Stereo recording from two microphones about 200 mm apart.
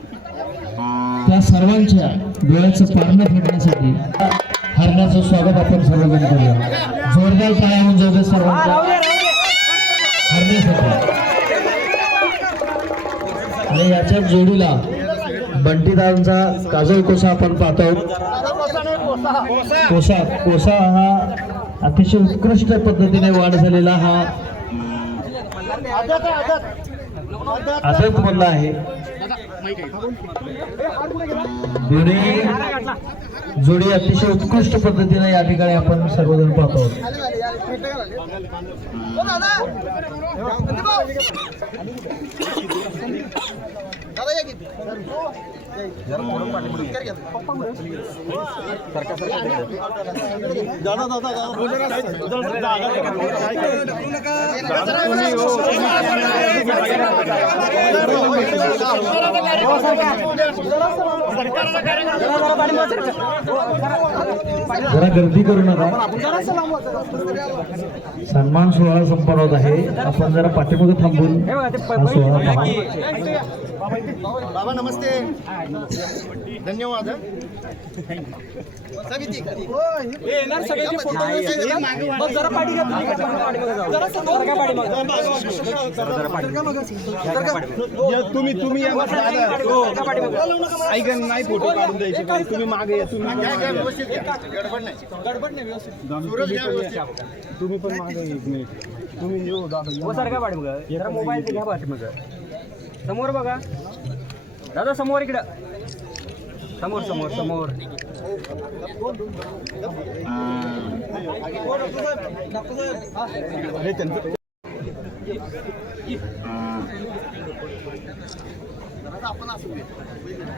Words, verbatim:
त्या सर्वांच्या डोळ्याचं पारणं फेडण्यासाठी हरणाचं स्वागत आपण सर्वजण करूया. जोरदार टाळ्या होऊन जाऊ दे सर्वांच्या हरण्यासाठी. आणि याच्या जोडीला बंटीदारांचा काजळ कोसा आपण पाहतो. कोसा कोसा हा अतिशय उत्कृष्ट पद्धतीने वाढ झालेला हा आदत मधला आहे. दोन्ही जोडी अतिशय उत्कृष्ट पद्धतीने या ठिकाणी आपण सर्वजण पाहतो. जरा गर्दी करू नका. सन्मान सोहळा संपन्न होत आहे. आपण जरा पाठीमागे थांबून सोहळा पहा. बाबा नमस्ते, धन्यवाद. तुम्ही तुम्ही ऐका नाही फोटो काढून द्यायचे तुम्ही मागे या. तुम्ही गडबड नाही गडबड नाही व्यवस्थित. तुम्ही पण मागे एक मिनिट तुम्ही येऊ दादा सारखा पाठी बघा. जरा मोबाईल घ्या पाठी मग समोर बघा दादा समोर इकडं समोर समोर समोर. आपण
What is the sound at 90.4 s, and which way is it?
A man's voice, 40° left (ahead or behind).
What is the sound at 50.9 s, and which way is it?
Speech, 20° left (ahead or behind).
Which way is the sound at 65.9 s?
20° left (ahead or behind).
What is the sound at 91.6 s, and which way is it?
A man's voice, 25° left (ahead or behind).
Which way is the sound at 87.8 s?
35° left (ahead or behind).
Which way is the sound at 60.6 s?
25° left (ahead or behind).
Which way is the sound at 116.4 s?
10° right (ahead or behind).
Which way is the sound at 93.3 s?
10° left (ahead or behind).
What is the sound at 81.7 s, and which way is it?
Speech, 40° right (ahead or behind).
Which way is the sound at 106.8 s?
Centre (ahead or behind).